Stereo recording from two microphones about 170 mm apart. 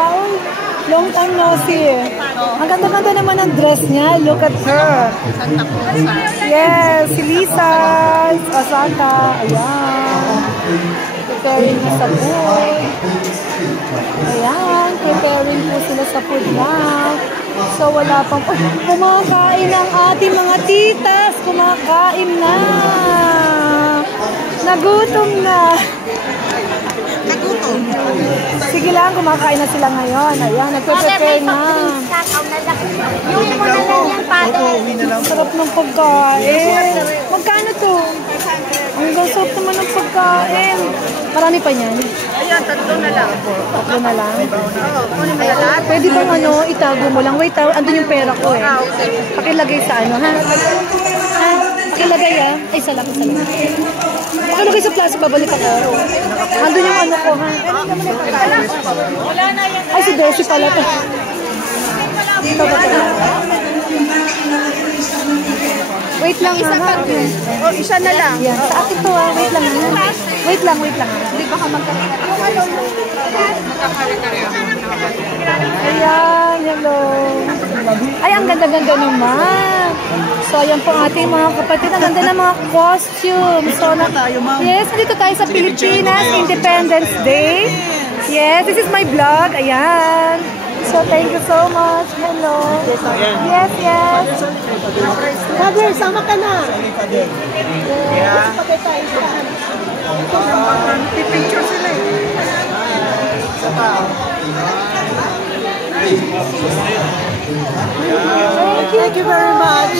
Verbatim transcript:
Long time no see. Ang ganda-ganda naman ang dress niya. Look at her. Yes, si Lisa. Osaka. Ayan. Preparing na sa food. Ayan. Preparing po sila sa food now. So, wala pang... Oh, kumakain ang ating mga titas. Kumakain na. Nagutom na. Nagutom. Sige lang, kumakain na sila ngayon. Ayan, nagpe-prepare na. Yung mo na lang yan, pato. Sarap ng pagkain. Magkano to? Ang sarap naman ng pagkain. Marami pa niyan? Ayan, tatlo na lang. Tatlo na lang? Oo, kunin mo na lahat. Pwede bang ano, itago mo lang? Wait, andun yung pera ko eh. Pakilagay sa ano, ha? Ha? Pakilagay ah. Ay, salak, salak. Pakilagay sa plaza, babalik ako. Andun yung ano ko, ha? Wala na yan. Ay, si Desi pala to. Dito ba pala? Wait lang, isa pa. O, isa na lang. Yan. Sa akin to, ha? Wait lang, ha? Wait lang, wait lang. Hindi ba ka magkakaroon? Ayan, hello. Ay, ang ganda-ganda naman. So, ayan po ating mga kapatid. Ang ganda ng mga costume. So, na, yes, dito tayo sa Pilipinas Independence Day. Yes, this is my vlog. Ayan. So, thank you so much. Hello. Yes, yes. Father, sama ka na. Yes. Pipicture sila eh. Thank you very much.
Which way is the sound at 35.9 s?
35° left (ahead or behind).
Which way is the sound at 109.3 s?
25° right (ahead or behind).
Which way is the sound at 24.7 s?
25° left (ahead or behind).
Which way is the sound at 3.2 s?
30° left (ahead or behind).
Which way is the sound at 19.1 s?
40° left (ahead or behind).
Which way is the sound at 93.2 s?
10° left (ahead or behind).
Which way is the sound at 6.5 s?
15° left (ahead or behind).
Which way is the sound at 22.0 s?
30° left (ahead or behind).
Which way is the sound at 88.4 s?
10° left (ahead or behind).